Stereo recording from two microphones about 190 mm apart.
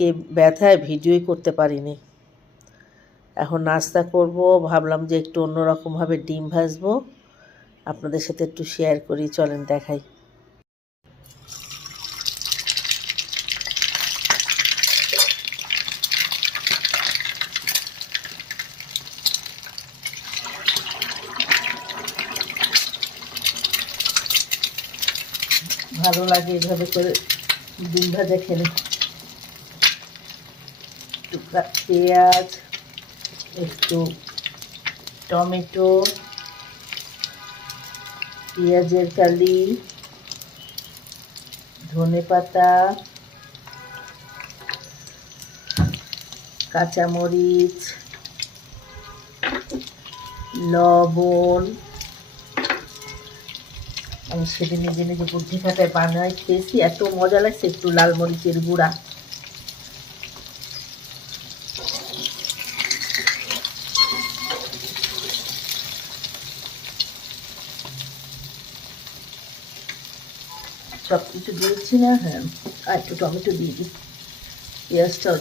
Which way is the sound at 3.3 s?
5° right (ahead or behind).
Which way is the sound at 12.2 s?
20° right (ahead or behind).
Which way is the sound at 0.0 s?
5° right (ahead or behind).